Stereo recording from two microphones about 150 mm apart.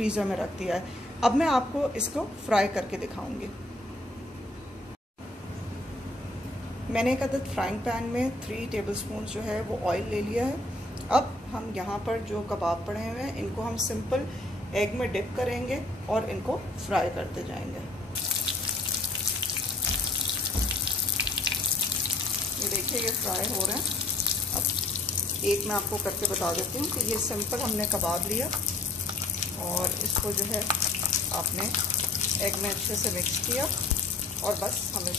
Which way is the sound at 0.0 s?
5° right (ahead or behind).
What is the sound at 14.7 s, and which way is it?
A woman's voice, centre (ahead or behind).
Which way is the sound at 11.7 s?
5° right (ahead or behind).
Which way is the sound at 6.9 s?
5° right (ahead or behind).